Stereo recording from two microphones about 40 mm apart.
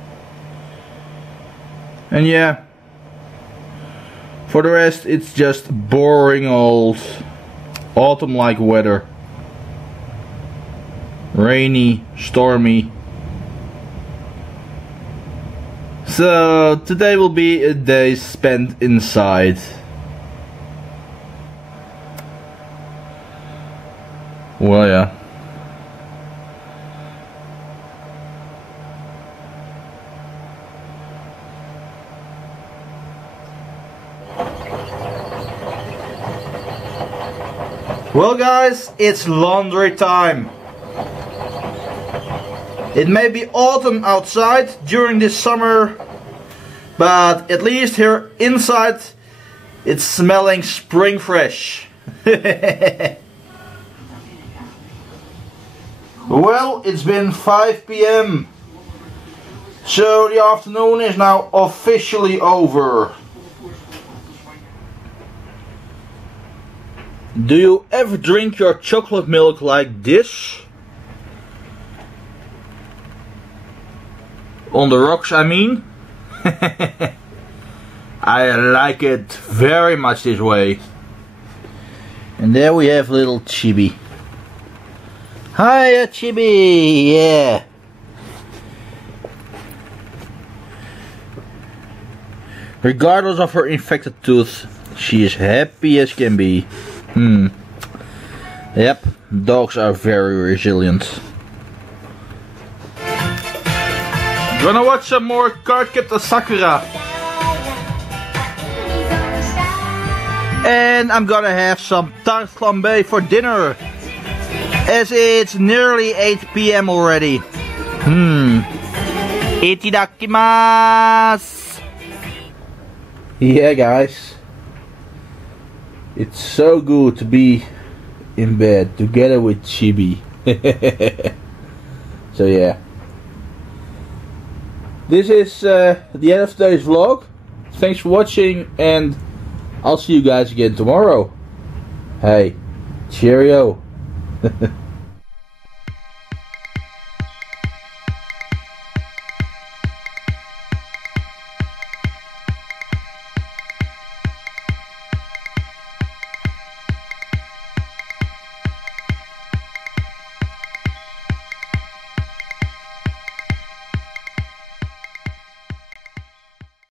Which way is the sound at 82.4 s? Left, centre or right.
Centre.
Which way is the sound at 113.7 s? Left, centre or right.
Centre.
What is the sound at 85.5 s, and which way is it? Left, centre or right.
Speech, centre.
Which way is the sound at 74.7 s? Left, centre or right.
Left.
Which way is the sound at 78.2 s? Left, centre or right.
Left.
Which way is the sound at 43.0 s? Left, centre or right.
Centre.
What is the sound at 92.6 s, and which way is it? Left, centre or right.
Speech, centre.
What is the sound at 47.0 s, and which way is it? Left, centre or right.
A man's voice, centre.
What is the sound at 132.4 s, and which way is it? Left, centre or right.
Speech, centre.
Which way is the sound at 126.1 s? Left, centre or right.
Centre.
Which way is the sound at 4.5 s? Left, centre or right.
Centre.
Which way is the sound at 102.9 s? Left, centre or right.
Centre.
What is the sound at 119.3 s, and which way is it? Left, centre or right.
Speech, centre.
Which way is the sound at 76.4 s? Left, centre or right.
Left.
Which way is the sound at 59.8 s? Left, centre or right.
Centre.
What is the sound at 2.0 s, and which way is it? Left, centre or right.
Speech, centre.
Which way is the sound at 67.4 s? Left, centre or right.
Centre.